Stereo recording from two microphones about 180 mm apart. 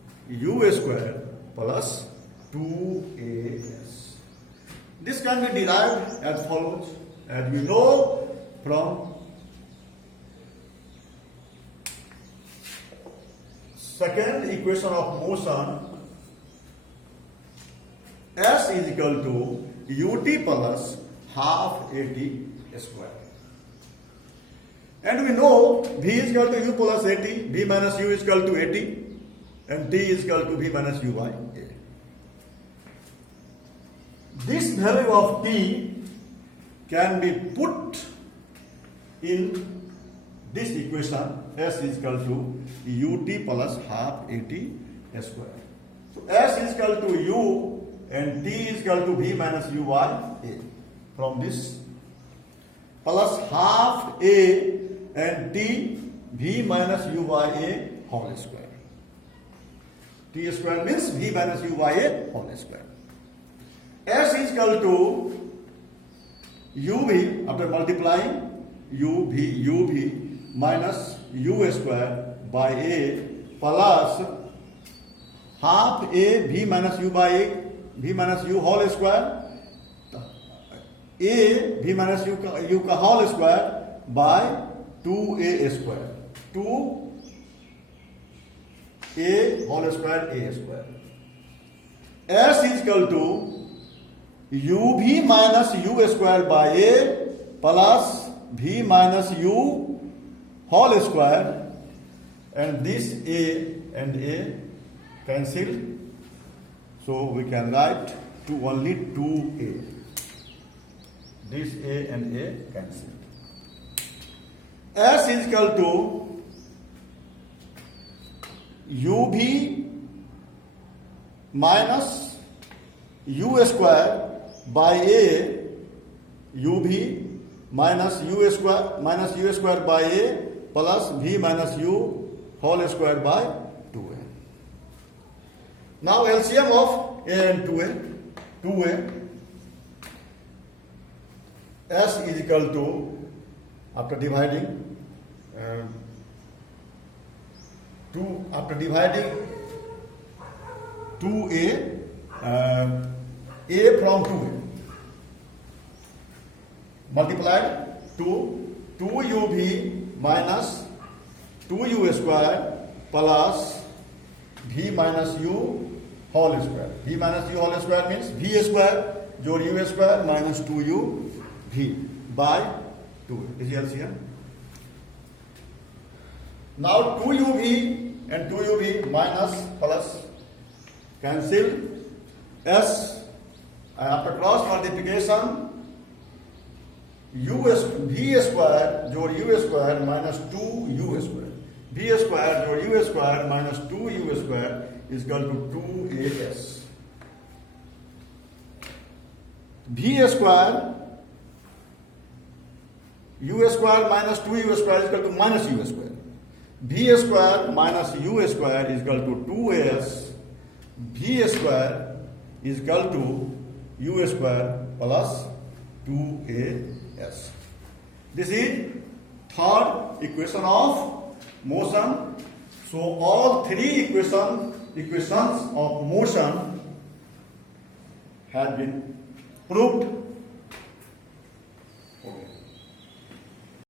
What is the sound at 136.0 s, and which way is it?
A man's voice, 65° right (ahead or behind).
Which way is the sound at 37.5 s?
75° right (ahead or behind).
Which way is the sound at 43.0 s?
60° right (ahead or behind).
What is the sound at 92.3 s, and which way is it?
A man's voice, 70° right (ahead or behind).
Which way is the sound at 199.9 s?
60° right (ahead or behind).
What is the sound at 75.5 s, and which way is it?
A man's voice, 65° right (ahead or behind).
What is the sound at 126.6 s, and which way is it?
A man's voice, 55° right (ahead or behind).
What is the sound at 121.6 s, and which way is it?
A man's voice, 55° right (ahead or behind).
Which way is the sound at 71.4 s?
65° right (ahead or behind).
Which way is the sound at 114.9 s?
70° right (ahead or behind).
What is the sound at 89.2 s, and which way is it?
Speech, 50° right (ahead or behind).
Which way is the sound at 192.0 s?
65° right (ahead or behind).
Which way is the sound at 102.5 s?
45° right (ahead or behind).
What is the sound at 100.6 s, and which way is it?
A man's voice, 60° right (ahead or behind).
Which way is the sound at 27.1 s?
85° right.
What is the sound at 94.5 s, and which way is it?
A man's voice, 65° right (ahead or behind).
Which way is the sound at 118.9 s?
55° right (ahead or behind).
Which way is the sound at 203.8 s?
65° right (ahead or behind).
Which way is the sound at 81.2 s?
60° right (ahead or behind).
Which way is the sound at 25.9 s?
50° right (ahead or behind).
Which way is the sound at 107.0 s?
65° right (ahead or behind).